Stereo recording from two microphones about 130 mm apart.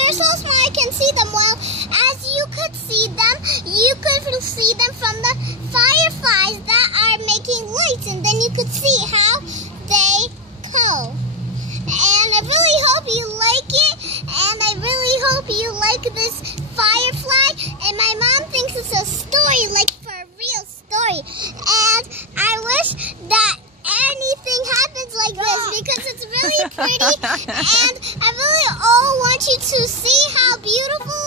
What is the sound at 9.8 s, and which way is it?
Child singing, 70° right (ahead or behind).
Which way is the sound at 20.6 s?
55° right (ahead or behind).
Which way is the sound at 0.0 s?
60° right (ahead or behind).